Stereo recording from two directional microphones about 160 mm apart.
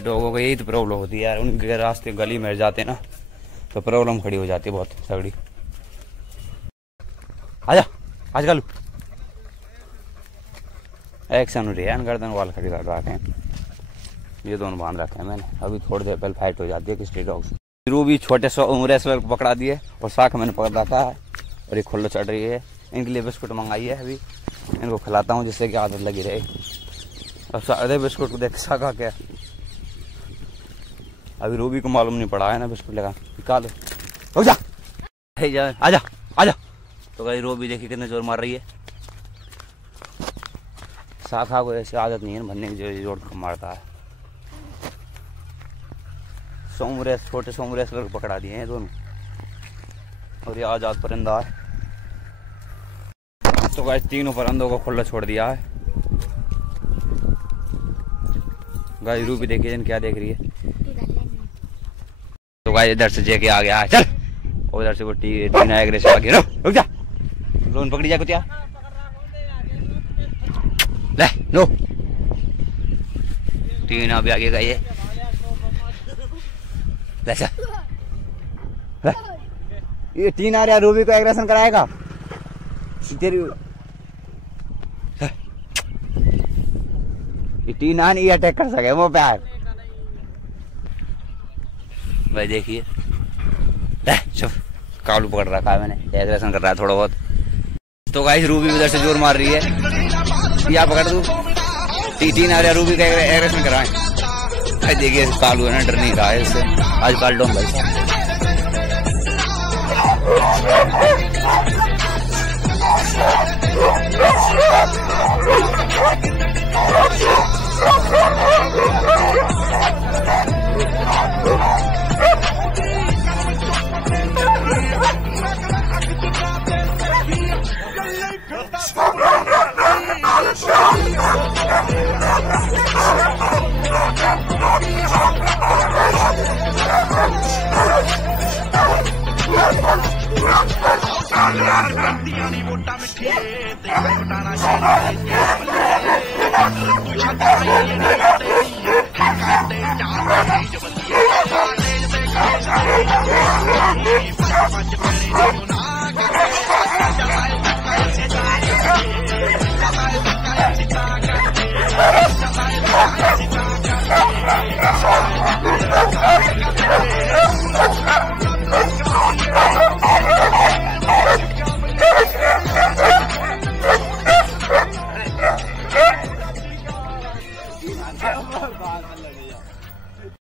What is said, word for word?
लोगों को यही तो प्रॉब्लम होती है यार, उनके रास्ते गली में जाते ना तो प्रॉब्लम खड़ी हो जाती है बहुत तगड़ी। आजा आज कालू एक्शन हो रही है, गर्दन वाल खड़ी कर रखे हैं, ये दोनों बांध रखे हैं मैंने। अभी थोड़ी देर पहले फाइट हो जाती है किसी डॉग से। ध्रुव भी छोटे रेसलर को पकड़ा दिए और साख मैंने पकड़ रखा है और ये खुल्लो चढ़ रही है। इनके लिए बिस्कुट मंगाई है, अभी इनको खिलाता हूँ जिससे कि आदत लगी रहे। अब सारे बिस्कुट को देख साखा क्या, अभी रूबी को मालूम नहीं पड़ा है ना बिस्कुट लगा निकालो रुक जा आजा आजा। तो भाई रूबी देखिए कितने जोर मार रही है। साखा को ऐसी आदत नहीं है भरने की, जो जोर को मारता है। सोमरेस छोटे सोमरेस को पकड़ा दिए हैं दोनों और ये आजाद परिंदा है। तो भाई तीनों परिंदों को खुला छोड़ दिया है। गाय रूबी देखिए क्या देख रही है। तो गाय इधर से जेके आ गया है, चल उधर से वो टीना एग्रेसिव आ गया। रुक जा लोन पकड़ी जा कुतिया ले नो टीना भी आगे गई है ले चल ले। ये टीना रे रूबी को एग्रेशन कराएगा तेरी। ये टीना नहीं अटैक कर सके वो प्यार भाई देखिए कालू पकड़ रखा है मैंने, एग्रेशन कर रहा है थोड़ा बहुत। तो गाइस रूबी उधर से जोर मार रही है, या पकड़ दू टीना रे रूबी का एग्रेशन कराए। भाई देखिए कालू है ना डर नहीं रहा है इससे आज काल डोन भाई।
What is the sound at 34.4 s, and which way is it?
Speech, 25° right (ahead or behind).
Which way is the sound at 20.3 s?
20° right (ahead or behind).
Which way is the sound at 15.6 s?
35° right (ahead or behind).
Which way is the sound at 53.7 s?
10° left (ahead or behind).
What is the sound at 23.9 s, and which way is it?
Speech, 5° left (ahead or behind).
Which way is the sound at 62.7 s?
Centre (ahead or behind).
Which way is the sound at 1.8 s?
Centre (ahead or behind).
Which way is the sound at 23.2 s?
15° left (ahead or behind).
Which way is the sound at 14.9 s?
25° right (ahead or behind).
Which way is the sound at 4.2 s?
5° right (ahead or behind).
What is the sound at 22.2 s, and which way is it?
Speech, centre (ahead or behind).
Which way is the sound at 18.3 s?
5° right (ahead or behind).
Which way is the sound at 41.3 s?
30° right (ahead or behind).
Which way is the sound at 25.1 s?
15° right (ahead or behind).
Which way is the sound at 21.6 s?
15° right (ahead or behind).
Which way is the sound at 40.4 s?
15° left (ahead or behind).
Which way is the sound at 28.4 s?
20° right (ahead or behind).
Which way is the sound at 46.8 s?
15° left (ahead or behind).